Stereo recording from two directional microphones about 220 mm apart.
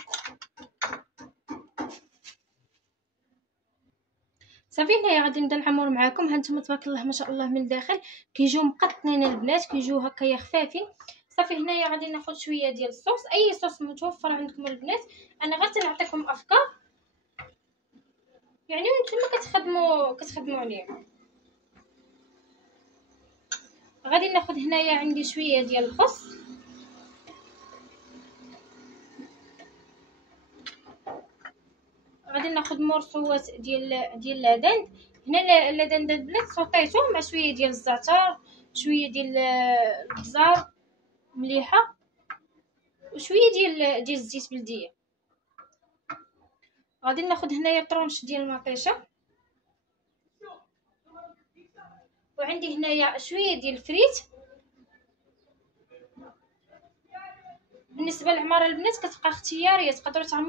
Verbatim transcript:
صافي هنايا غادي نبدا نعمر معاكم. ها نتوما تبارك الله ما شاء الله من الداخل كيجيو مقطنين البنات، كيجيو هكايا خفافين. صافي هنايا غادي ناخذ شويه ديال الصوص، اي صوص متوفر عندكم البنات. انا غير تنعطيكم افكار يعني وانتم كتخدموا كتخدموا عليهم. غادي ناخذ هنايا عندي شويه ديال الخس، غادي ناخذ مرصوات ديال ديال اللادند. هنا اللادند البنات صوطيته مع شويه ديال الزعتر، شويه ديال البزار مليحه، وشويه ديال ديال الزيت بلديه. غادي ناخذ هنايا طرونش ديال المطيشه، وعندي هنايا شويه ديال الفريت. بالنسبه للعماره البنات كتبقى اختياريه، تقدروا تعمروا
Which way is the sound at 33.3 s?
25° right (ahead or behind).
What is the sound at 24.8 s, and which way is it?
A woman's voice, 30° right (ahead or behind).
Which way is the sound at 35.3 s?
35° right (ahead or behind).